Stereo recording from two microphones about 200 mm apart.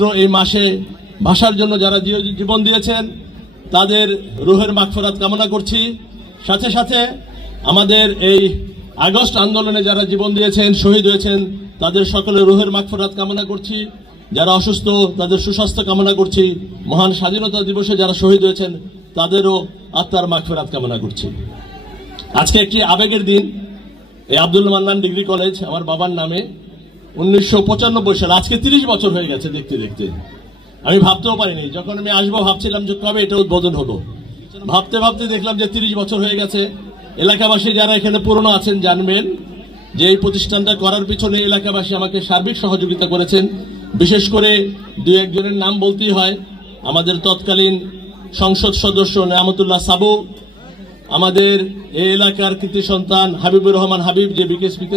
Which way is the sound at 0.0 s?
25° right (ahead or behind).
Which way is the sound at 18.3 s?
25° right (ahead or behind).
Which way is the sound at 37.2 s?
25° right (ahead or behind).